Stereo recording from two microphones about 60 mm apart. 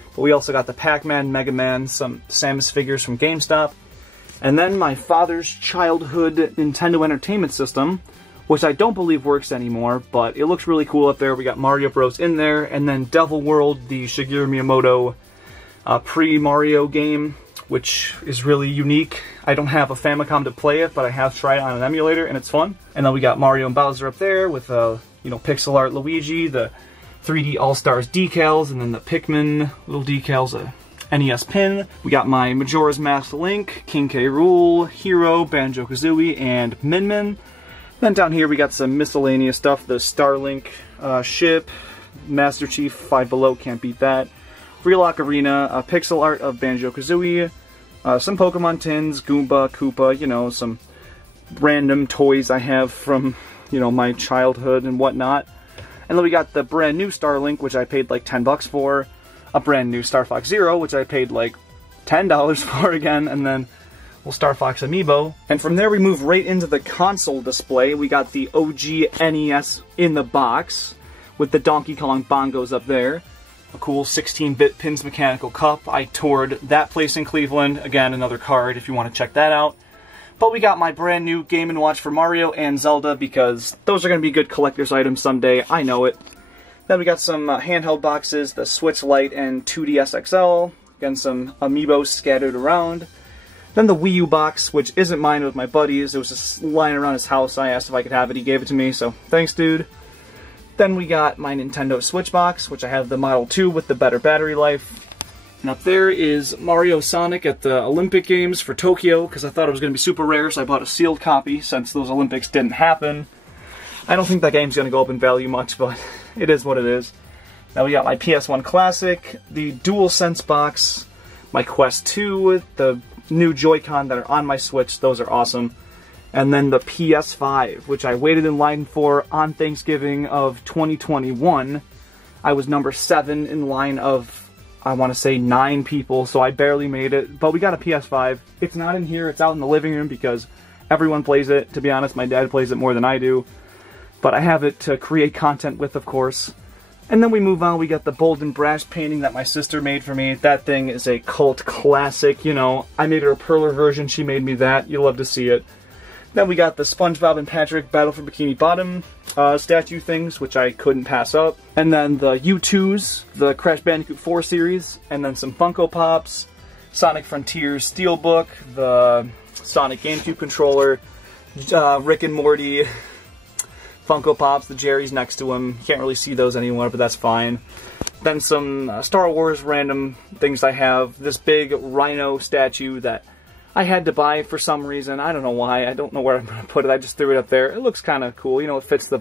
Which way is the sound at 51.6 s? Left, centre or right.
Left.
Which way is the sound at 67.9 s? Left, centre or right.
Left.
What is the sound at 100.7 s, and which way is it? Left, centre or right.
Speech, left.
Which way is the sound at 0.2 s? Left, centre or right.
Left.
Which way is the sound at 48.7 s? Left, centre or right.
Left.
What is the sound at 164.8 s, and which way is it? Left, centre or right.
Speech, left.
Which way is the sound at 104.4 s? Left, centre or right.
Left.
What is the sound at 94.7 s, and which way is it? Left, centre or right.
Speech, left.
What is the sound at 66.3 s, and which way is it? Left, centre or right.
Speech, left.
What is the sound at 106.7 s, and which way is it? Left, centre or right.
Speech, centre.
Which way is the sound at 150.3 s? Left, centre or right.
Left.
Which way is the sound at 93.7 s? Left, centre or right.
Left.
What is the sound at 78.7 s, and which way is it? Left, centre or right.
Speech, left.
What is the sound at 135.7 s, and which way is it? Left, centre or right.
Speech, left.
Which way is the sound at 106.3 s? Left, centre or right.
Left.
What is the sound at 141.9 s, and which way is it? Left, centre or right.
Speech, left.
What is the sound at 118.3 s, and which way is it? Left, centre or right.
Speech, left.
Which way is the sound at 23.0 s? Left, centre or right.
Centre.